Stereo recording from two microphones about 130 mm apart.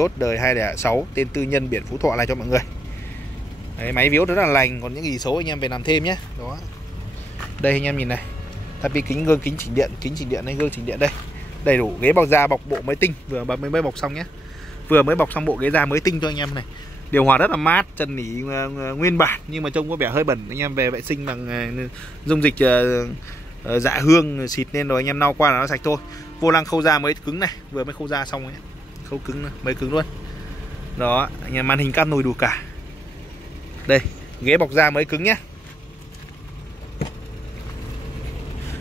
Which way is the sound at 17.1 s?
15° left (ahead or behind).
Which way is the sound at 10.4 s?
15° left (ahead or behind).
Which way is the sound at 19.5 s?
10° right (ahead or behind).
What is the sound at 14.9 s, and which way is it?
Speech, 15° left (ahead or behind).